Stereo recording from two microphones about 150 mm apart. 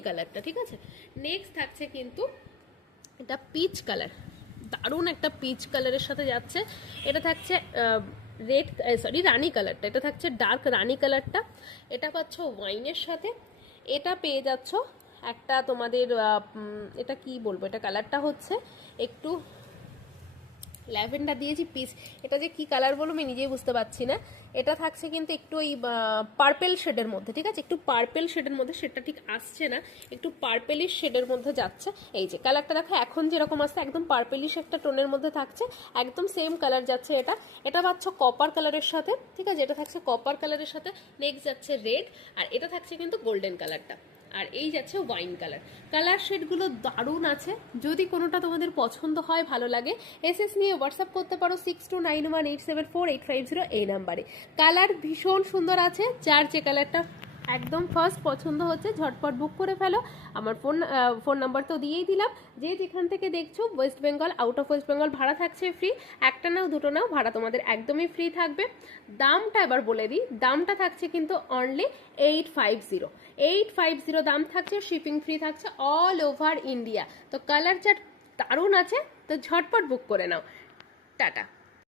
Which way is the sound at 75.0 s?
40° left (ahead or behind).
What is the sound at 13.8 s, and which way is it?
A woman's voice, 25° left (ahead or behind).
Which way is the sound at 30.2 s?
40° left (ahead or behind).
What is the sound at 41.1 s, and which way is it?
A woman's voice, 40° left (ahead or behind).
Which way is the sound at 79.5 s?
35° left (ahead or behind).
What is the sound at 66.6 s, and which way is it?
A woman's voice, 40° left (ahead or behind).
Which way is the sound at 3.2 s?
30° left (ahead or behind).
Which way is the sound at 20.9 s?
30° left (ahead or behind).